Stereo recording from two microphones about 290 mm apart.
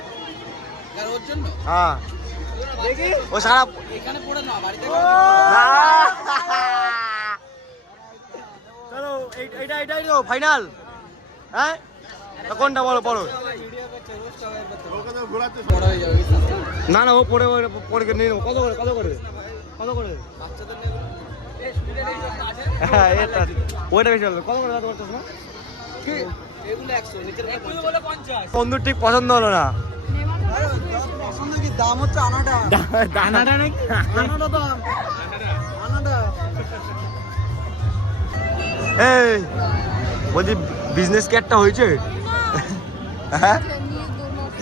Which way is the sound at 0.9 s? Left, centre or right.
Left.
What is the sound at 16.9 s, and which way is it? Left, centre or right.
A man's voice, left.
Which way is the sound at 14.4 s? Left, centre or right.
Left.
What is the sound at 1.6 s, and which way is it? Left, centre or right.
Speech, centre.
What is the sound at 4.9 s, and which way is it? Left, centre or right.
Speech, centre.